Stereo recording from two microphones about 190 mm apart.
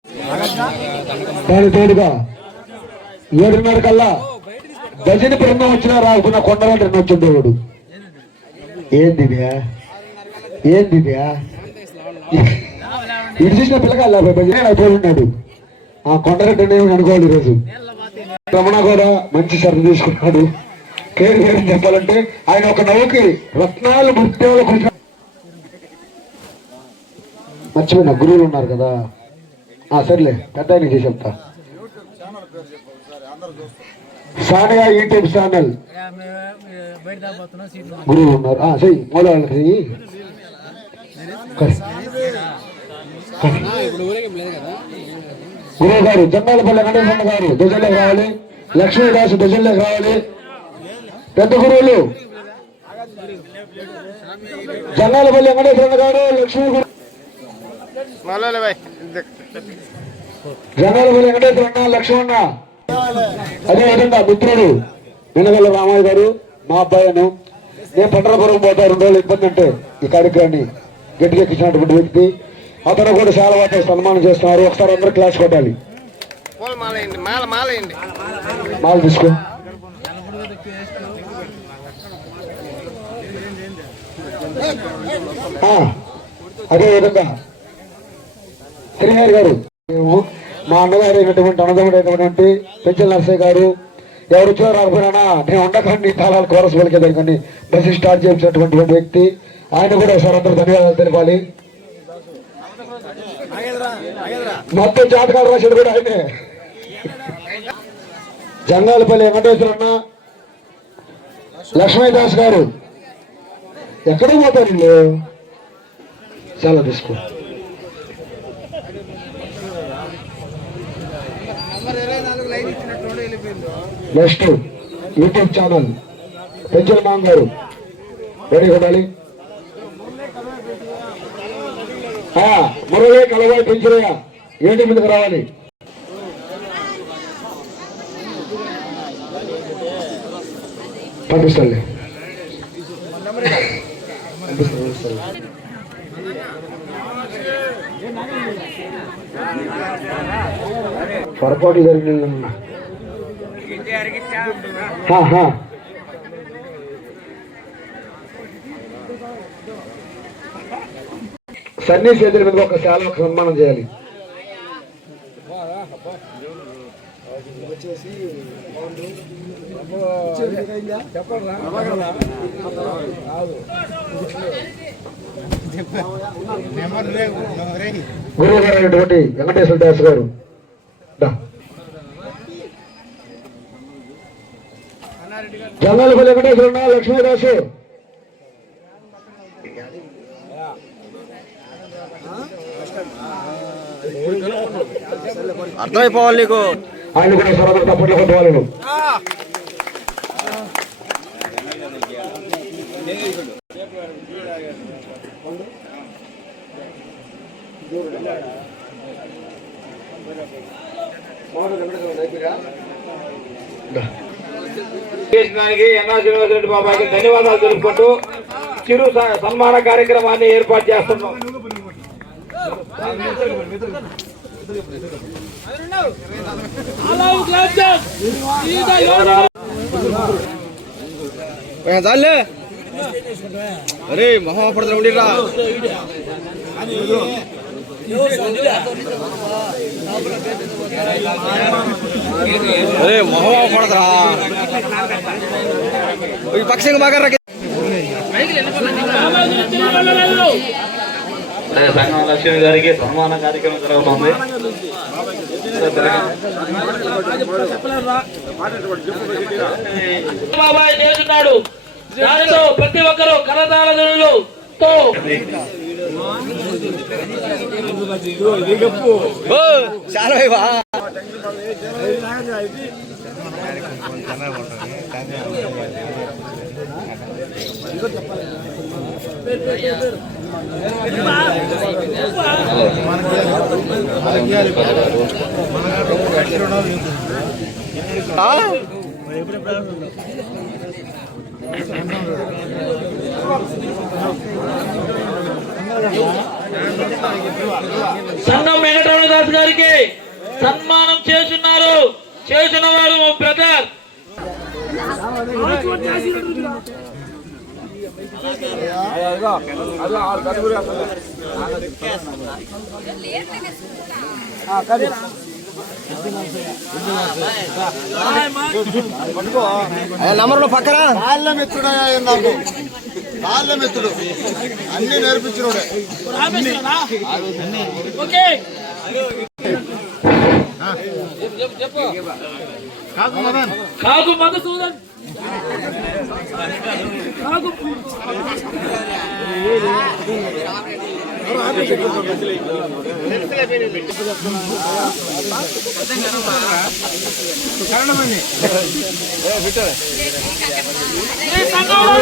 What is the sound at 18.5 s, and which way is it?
A man's voice, 25° left (ahead or behind).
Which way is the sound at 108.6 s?
40° left (ahead or behind).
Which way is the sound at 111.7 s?
25° left (ahead or behind).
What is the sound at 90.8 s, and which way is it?
Speech, 30° left (ahead or behind).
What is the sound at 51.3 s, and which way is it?
Speech, 25° left (ahead or behind).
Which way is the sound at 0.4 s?
35° left (ahead or behind).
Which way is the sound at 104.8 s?
35° left (ahead or behind).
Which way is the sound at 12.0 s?
35° left (ahead or behind).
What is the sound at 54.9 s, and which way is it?
A man's voice, 30° left (ahead or behind).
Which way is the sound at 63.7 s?
35° left (ahead or behind).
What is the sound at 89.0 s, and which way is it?
Speech, 35° left (ahead or behind).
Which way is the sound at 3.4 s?
35° left (ahead or behind).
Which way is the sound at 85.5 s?
40° left (ahead or behind).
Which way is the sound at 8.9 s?
35° left (ahead or behind).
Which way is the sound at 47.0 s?
60° left (ahead or behind).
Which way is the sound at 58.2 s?
5° left (ahead or behind).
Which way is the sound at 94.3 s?
35° left (ahead or behind).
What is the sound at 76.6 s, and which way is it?
Speech, centre (ahead or behind).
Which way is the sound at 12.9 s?
65° left (ahead or behind).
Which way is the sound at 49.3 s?
30° left (ahead or behind).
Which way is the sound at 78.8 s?
30° left (ahead or behind).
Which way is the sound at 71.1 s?
35° left (ahead or behind).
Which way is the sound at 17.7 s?
60° left (ahead or behind).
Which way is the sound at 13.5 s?
40° left (ahead or behind).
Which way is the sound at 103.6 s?
10° left (ahead or behind).